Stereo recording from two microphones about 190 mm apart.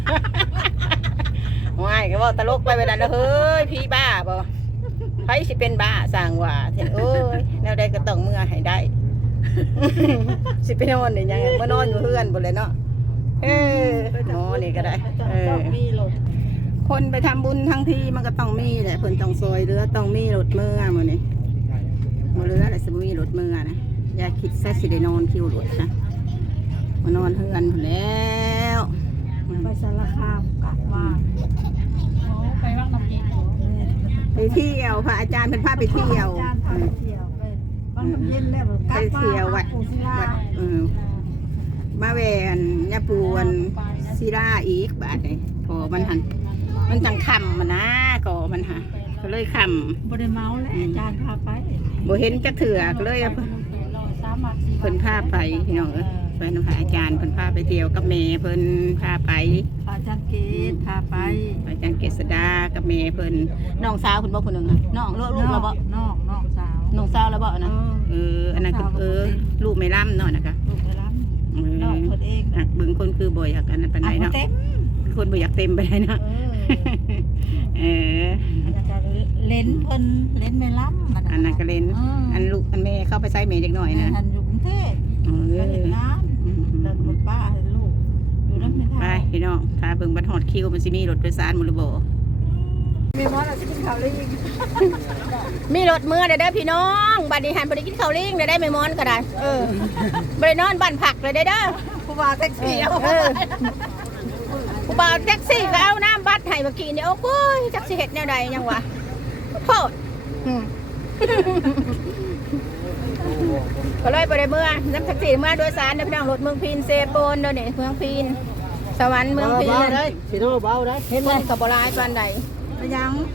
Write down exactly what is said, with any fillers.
ว้ายก็ว่าตลกไปไปนั่นแล้วเฮ้ยพี่บ้าบ่ไผสิเป็นบ้าสร้างว่าเห็นโอ้ยแนวใดก็ต้องเมื่อให้ได้สิไปนอนนี่ยังมานอนอยู่เฮือนบ่เลยเนาะเออหมอนี่ก็ได้เออคนไปทำบุญทั้งทีมันก็ต้องมีแหละเพิ่นต้องซอยเรือต้องมีรถเมื่อมื้อนี้บ่เรือแหละสิบ่มีรถเมื่อนะอย่าคิดซะสิได้นอนคิวรถนะมานอนเฮือนพุ่นแล้วไปสารคามกลับมาไปวังน้ำเย็นไปเที่ยวพระอาจารย์เป็นพาไปเที่ยวอาจารย์พาไปเที่ยวไปวังน้ำเย็นแล้วไปเที่ยววัดวัดมาแหวนยาปูนศิลาอีกบาทนี่พอมันหันมันจังคำมันนะก็มันหาก็เลยคำบ่ได้เมาแล้วอาจารย์พาไปบ่เห็นจักเถื่อก็เลยเพิ่นพาไปพี่น้องไปน้องอาจารย์เพิ่นพาไปเที่ยวกับแม่เพิ่นพาไปอาจารย์เกศพาไปอาจารย์เกษดากับแม่เพิ่นน้องสาวเพิ่นบ่คนนึงอ่ะน้องลูกลูกเราบ่น้องน้องสาวน้องสาวแล้วบ่นะเอออันนั้นเออลูกไม่ล้ำเนาะนะคะลูกไม่ล้ำน้องคนเองอ่ะบึงคนคือบ่อยากอันนั้นปานใดเนาะคนบ่อยากเต็มไปเลยเนาะเออเล่นเพิ่นเล่นไม่ล้ำอันนั้นก็เล่นอันลูกอันแม่เข้าไปใส่แม่เด็กหน่อยนะอันอยู่กรุงเทพก็เห็นน้ำเดินบนป้าเห็นลูกดูน้ำไม่ทันไปพี่น้องถ้าเบิ่งบัดฮอดคิวมันสิมีรถโดยสารมื้อละบ่มีมอเราสิกินข้าวลิงมีรถมื้อได้เด้อพี่น้องบัดนี้หันบ่ได้กินข้าวลิงได้ได้แม่มอนก็ได้เออบ่ได้นอนบ้านผักเลยได้เด้อผู้บ่าวแท็กซี่เอาเออผู้บ่าวแท็กซี่ก็เอาน้ำบัดให้เมื่อกี้นี่โอ้ยจักสิเฮ็ดแนวใดยังวะโทษก็เลยไปได้เมื่อน้ำแท็กซี่เมื่อโดยสารในพี่น้องรถเมืองพีนเซโปนเดี๋ยวนี้เมืองพีนสวรรค์เมืองพีนเลยสีโนเบาได้เห็นไหมกับบลายปานใดยัง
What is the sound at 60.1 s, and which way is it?
Speech, 20° left (ahead or behind).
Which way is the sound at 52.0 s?
10° right (ahead or behind).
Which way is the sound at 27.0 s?
15° right (ahead or behind).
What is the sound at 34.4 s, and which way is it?
Speech, 15° right (ahead or behind).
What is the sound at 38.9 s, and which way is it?
Speech, 15° right (ahead or behind).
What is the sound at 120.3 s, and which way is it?
Speech, 25° right (ahead or behind).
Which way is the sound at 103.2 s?
10° right (ahead or behind).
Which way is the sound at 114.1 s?
5° left (ahead or behind).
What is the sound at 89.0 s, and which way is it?
Speech, 5° right (ahead or behind).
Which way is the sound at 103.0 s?
10° left (ahead or behind).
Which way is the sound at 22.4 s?
15° right (ahead or behind).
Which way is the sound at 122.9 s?
15° right (ahead or behind).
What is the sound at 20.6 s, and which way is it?
Vehicle, 10° right (ahead or behind).